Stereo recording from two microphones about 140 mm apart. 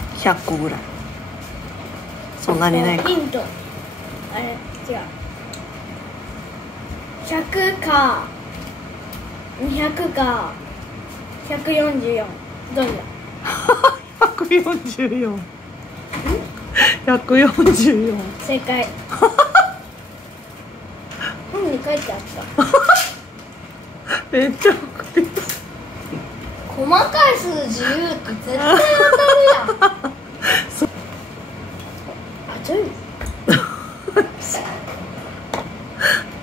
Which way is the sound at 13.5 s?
15° left (ahead or behind).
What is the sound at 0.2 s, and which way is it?
A woman's voice, 20° left (ahead or behind).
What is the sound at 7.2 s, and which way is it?
Female singing, 15° left (ahead or behind).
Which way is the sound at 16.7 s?
15° left (ahead or behind).